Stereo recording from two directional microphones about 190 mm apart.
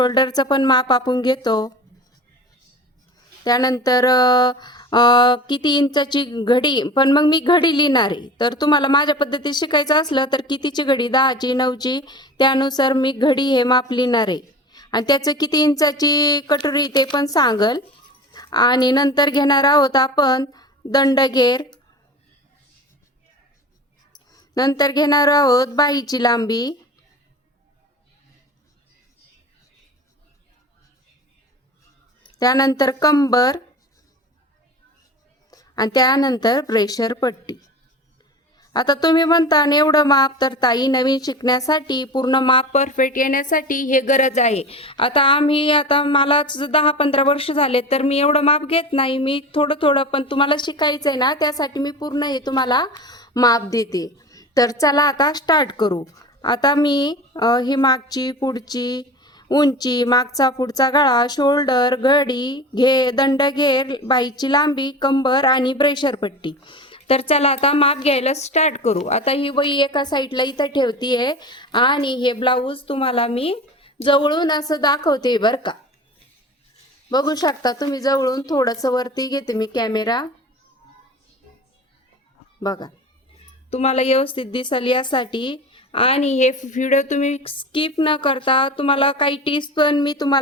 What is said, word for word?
शोल्डरचं पण माप आपण घेतो. त्यानंतर किती इंचाची घडी, पण मग मी घडी लिहिणार आहे. तर तुम्हाला माझ्या पद्धतीत शिकायचं असलं तर कितीची घडी, दहाची, नऊची, त्यानुसार मी घडी हे माप लिहिणार आहे. आणि त्याचं किती इंचाची कटोरी ते पण सांगल. आणि नंतर घेणार आहोत आपण दंडगेर. नंतर घेणार आहोत बाहीची लांबी. त्यानंतर कंबर आणि त्यानंतर प्रेशर पट्टी. आता तुम्ही म्हणता एवढं माप, तर ताई नवीन शिकण्यासाठी पूर्ण माप परफेक्ट येण्यासाठी हे गरज आहे. आता आम्ही आता मलाच दहा पंधरा वर्ष झाले तर मी एवढं माप घेत नाही, मी थोडं थोडं, पण तुम्हाला शिकायचं आहे ना, त्यासाठी मी पूर्ण हे तुम्हाला माप देते. तर चला आता स्टार्ट करू. आता मी ही मागची पुढची उंची, मागचा पुढचा गळा, शोल्डर, घडी, घे दंडगेर, बाहीची लांबी, कंबर आणि प्रेशर पट्टी. तर चला आता माप घ्यायला स्टार्ट करू. आता ही वही एका साईडला इथं ठेवती आहे आणि हे ब्लाऊज तुम्हाला मी जवळून असं दाखवते बरं का. बघू शकता तुम्ही जवळून. थोडंसं वरती घेते मी कॅमेरा, बघा तुम्हाला व्यवस्थित दिसेल यासाठी. आणि हे व्हिडिओ तुम्ही स्किप न करता, तुम्हाला काही टिप्स पण मी तुम्हाला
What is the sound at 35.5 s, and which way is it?
A woman's voice, 20° left (ahead or behind).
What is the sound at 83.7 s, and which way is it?
A woman's voice, 35° left (ahead or behind).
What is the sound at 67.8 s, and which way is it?
A woman's voice, 30° left (ahead or behind).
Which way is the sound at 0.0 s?
20° left (ahead or behind).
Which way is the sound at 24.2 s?
20° left (ahead or behind).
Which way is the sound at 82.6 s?
20° left (ahead or behind).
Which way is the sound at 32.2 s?
20° left (ahead or behind).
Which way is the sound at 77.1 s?
20° left (ahead or behind).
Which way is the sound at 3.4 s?
20° left (ahead or behind).